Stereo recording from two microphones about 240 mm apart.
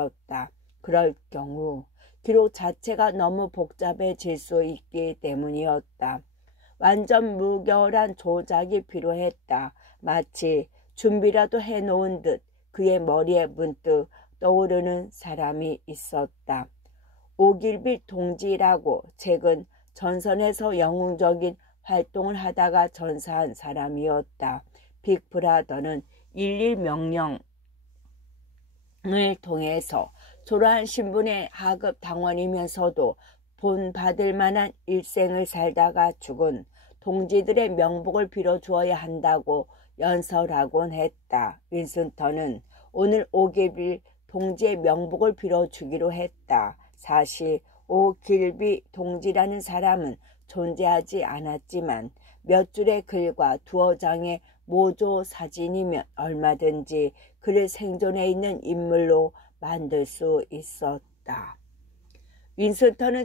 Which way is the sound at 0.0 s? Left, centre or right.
Left.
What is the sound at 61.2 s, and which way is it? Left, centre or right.
Speech, left.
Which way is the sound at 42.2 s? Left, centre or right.
Left.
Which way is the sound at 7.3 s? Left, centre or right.
Left.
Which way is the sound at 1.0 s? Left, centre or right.
Left.